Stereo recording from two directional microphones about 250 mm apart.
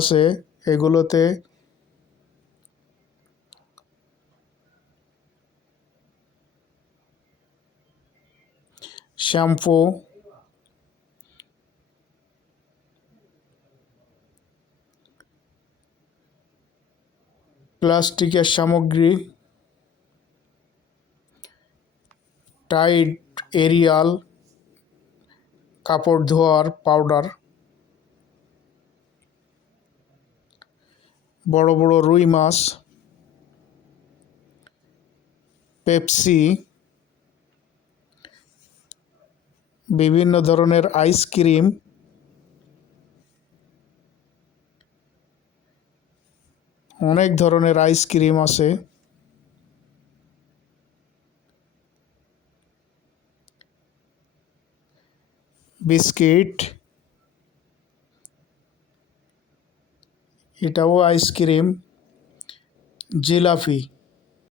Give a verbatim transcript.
আছে এগুলোতে শ্যাম্পু, প্লাস্টিকের সামগ্রী, টাইড, এরিয়াল, কাপড় ধোয়ার পাউডার, বড় বড় রুই মাছ, পেপসি, বিভিন্ন ধরনের আইসক্রিম, অনেক ধরনের আইসক্রিম আছে, বিস্কিট, এটাও আইসক্রিম, জিলাপি।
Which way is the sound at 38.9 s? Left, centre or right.
Left.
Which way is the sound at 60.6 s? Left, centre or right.
Centre.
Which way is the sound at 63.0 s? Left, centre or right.
Left.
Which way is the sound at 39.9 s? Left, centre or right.
Left.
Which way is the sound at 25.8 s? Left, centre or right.
Centre.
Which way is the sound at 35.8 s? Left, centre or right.
Left.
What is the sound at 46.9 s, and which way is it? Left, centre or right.
Speech, left.